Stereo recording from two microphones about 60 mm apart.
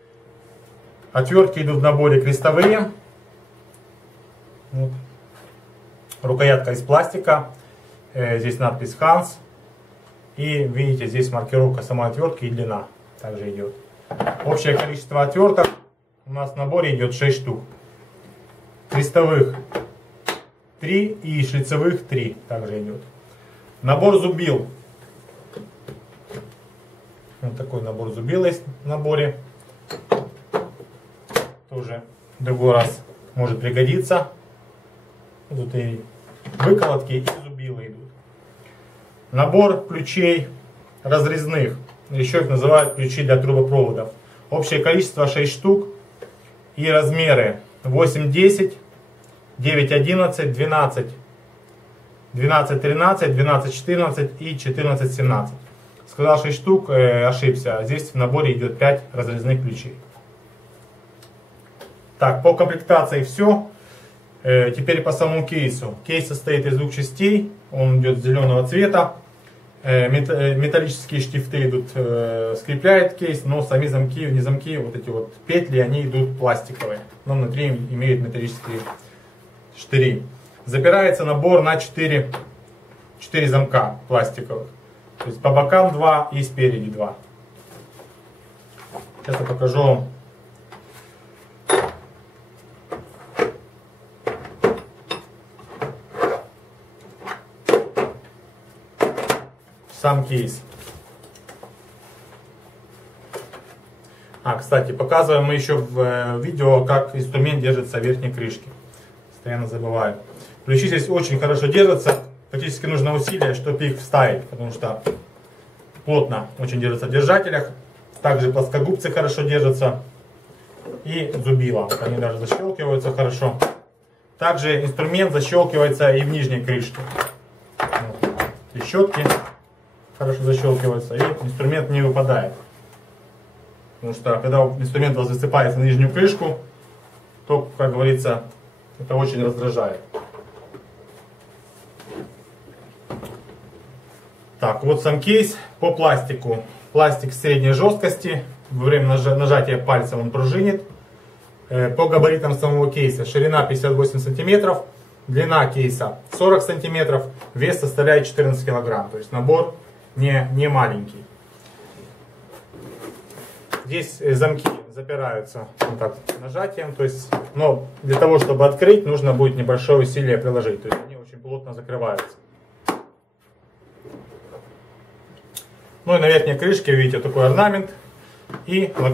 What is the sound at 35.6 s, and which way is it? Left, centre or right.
Speech, centre.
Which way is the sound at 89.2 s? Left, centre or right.
Centre.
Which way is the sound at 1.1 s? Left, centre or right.
Centre.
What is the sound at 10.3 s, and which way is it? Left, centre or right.
Speech, centre.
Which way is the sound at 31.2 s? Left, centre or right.
Centre.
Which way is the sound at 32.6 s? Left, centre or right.
Left.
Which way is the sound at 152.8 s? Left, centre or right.
Left.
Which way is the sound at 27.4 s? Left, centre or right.
Centre.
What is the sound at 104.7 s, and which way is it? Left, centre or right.
Speech, centre.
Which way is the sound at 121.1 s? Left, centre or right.
Centre.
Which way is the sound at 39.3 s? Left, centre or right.
Centre.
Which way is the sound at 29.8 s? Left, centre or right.
Centre.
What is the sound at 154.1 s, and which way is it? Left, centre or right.
Speech, centre.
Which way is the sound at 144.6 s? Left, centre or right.
Centre.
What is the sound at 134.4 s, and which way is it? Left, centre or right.
Speech, centre.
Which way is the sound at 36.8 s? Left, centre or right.
Centre.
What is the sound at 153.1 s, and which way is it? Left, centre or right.
Speech, centre.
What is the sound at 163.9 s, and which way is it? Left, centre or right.
Speech, centre.